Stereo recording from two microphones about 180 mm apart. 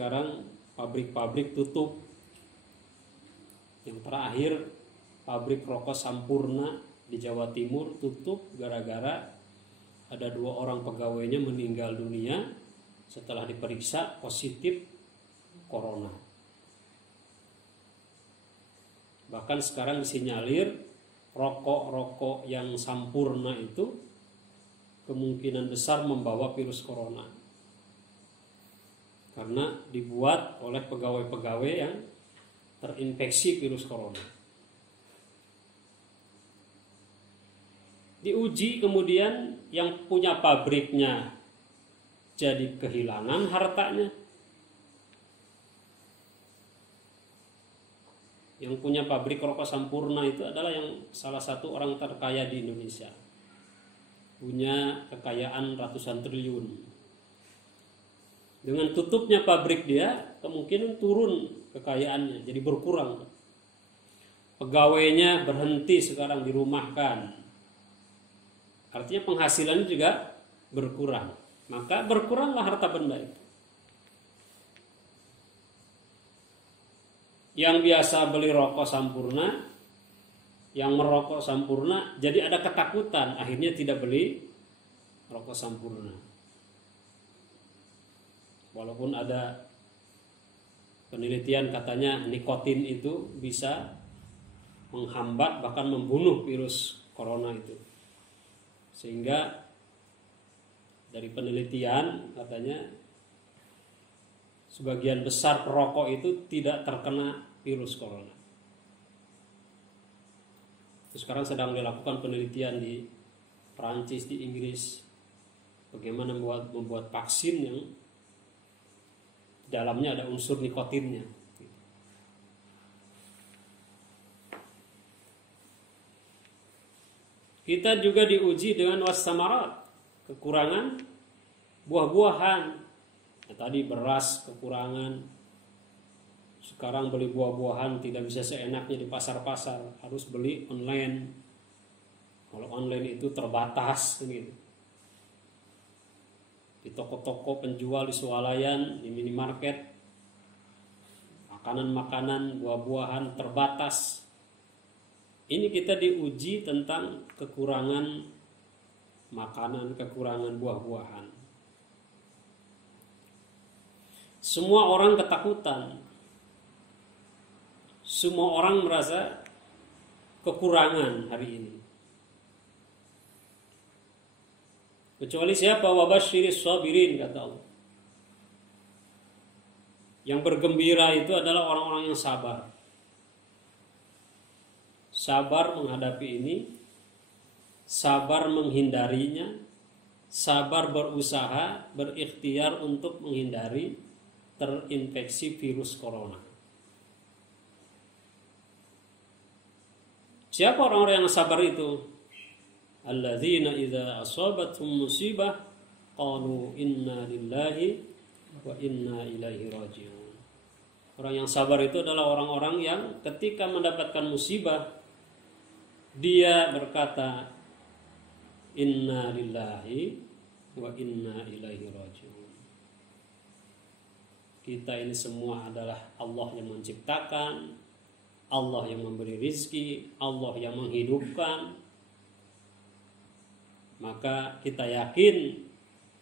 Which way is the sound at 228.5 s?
40° left (ahead or behind).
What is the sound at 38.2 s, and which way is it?
A man's voice, 35° left (ahead or behind).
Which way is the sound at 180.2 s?
40° left (ahead or behind).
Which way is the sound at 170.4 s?
35° left (ahead or behind).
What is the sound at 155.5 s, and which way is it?
A man's voice, 40° left (ahead or behind).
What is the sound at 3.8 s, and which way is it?
A man's voice, 35° left (ahead or behind).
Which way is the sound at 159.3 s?
40° left (ahead or behind).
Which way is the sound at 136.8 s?
35° left (ahead or behind).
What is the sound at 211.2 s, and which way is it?
Speech, 35° left (ahead or behind).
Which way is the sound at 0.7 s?
40° left (ahead or behind).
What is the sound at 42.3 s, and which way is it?
A man's voice, 35° left (ahead or behind).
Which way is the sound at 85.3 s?
35° left (ahead or behind).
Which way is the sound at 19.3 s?
35° left (ahead or behind).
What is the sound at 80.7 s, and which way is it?
A man's voice, 35° left (ahead or behind).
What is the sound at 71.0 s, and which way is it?
A man's voice, 35° left (ahead or behind).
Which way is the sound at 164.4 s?
35° left (ahead or behind).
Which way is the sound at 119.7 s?
35° left (ahead or behind).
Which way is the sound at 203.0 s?
35° left (ahead or behind).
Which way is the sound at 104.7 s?
35° left (ahead or behind).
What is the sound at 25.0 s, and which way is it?
A man's voice, 35° left (ahead or behind).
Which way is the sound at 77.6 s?
35° left (ahead or behind).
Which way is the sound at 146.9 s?
35° left (ahead or behind).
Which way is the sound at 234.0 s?
35° left (ahead or behind).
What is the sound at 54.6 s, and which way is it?
Speech, 35° left (ahead or behind).